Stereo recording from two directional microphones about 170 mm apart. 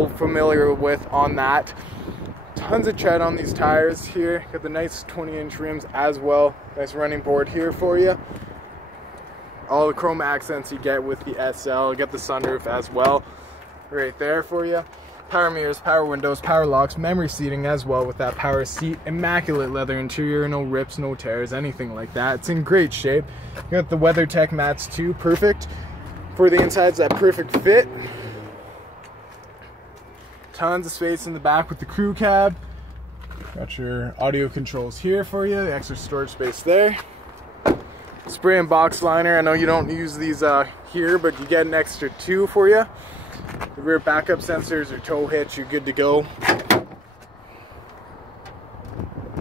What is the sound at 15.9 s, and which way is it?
Speech, 15° right (ahead or behind).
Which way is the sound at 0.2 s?
10° right (ahead or behind).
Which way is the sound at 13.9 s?
15° right (ahead or behind).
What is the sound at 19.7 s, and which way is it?
Speech, 20° right (ahead or behind).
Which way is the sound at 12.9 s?
30° right (ahead or behind).